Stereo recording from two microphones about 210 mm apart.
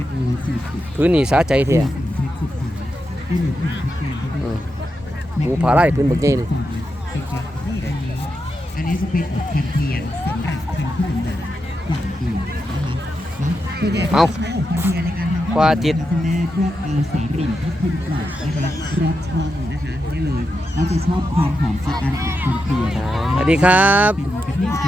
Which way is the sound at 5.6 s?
5° right (ahead or behind).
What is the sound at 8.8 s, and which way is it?
Speech, 40° left (ahead or behind).